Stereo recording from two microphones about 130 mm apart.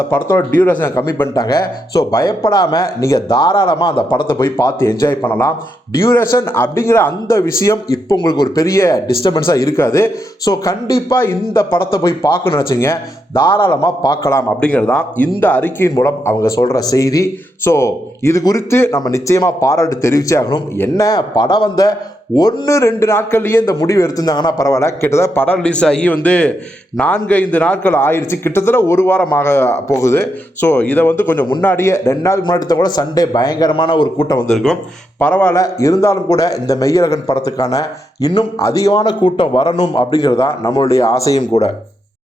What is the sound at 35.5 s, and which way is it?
A man's voice, 25° left (ahead or behind).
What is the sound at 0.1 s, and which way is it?
A man's voice, 15° left (ahead or behind).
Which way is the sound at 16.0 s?
25° left (ahead or behind).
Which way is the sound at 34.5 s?
5° left (ahead or behind).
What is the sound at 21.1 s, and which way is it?
A man's voice, 30° left (ahead or behind).